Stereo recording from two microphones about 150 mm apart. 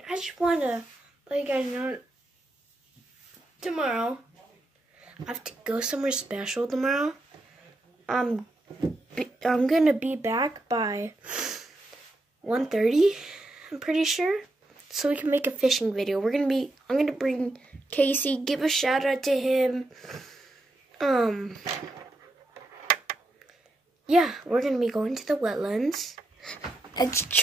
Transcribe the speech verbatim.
I just want to let you guys know tomorrow I have to go somewhere special tomorrow. Um, I'm going to be back by one thirty, I'm pretty sure, so we can make a fishing video. We're going to be, I'm going to bring Casey, give a shout out to him. Um, yeah, we're going to be going to the wetlands and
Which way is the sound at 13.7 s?
5° right (ahead or behind).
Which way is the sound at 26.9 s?
20° left (ahead or behind).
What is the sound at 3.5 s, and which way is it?
Speech, 5° right (ahead or behind).